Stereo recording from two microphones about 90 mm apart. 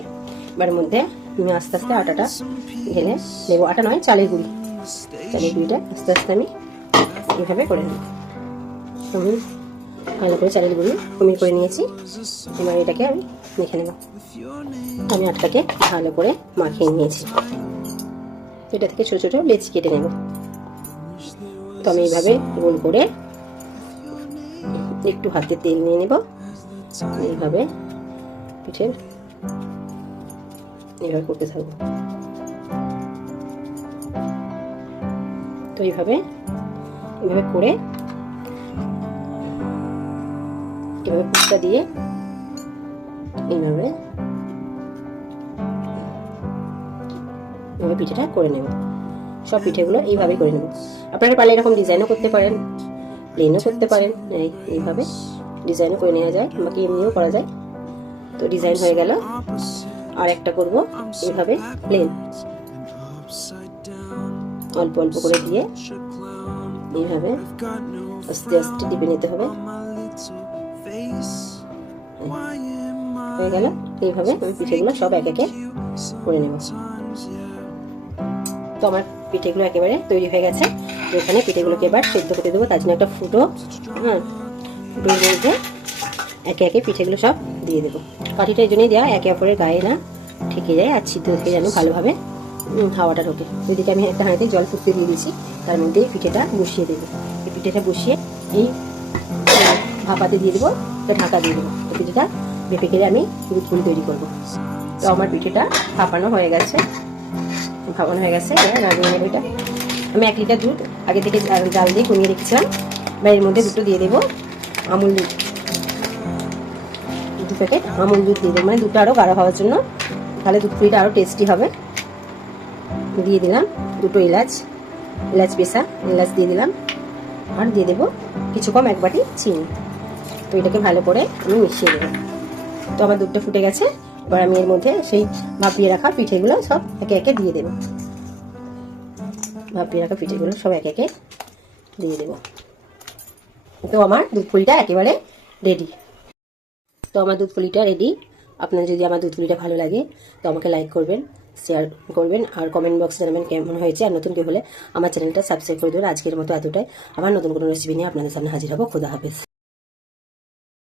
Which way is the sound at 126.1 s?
50° right (ahead or behind).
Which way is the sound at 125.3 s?
35° right (ahead or behind).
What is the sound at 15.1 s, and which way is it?
A woman's voice, 50° right (ahead or behind).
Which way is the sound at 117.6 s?
50° right (ahead or behind).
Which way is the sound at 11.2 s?
30° right (ahead or behind).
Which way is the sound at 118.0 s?
30° right (ahead or behind).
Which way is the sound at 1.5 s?
55° right (ahead or behind).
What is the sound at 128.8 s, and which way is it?
Speech, 30° right (ahead or behind).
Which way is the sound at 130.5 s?
40° right (ahead or behind).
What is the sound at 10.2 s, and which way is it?
Speech, 85° right.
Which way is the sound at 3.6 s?
50° right (ahead or behind).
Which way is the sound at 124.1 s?
45° right (ahead or behind).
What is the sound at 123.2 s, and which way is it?
A woman's voice, 60° right (ahead or behind).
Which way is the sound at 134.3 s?
50° right (ahead or behind).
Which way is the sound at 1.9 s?
45° right (ahead or behind).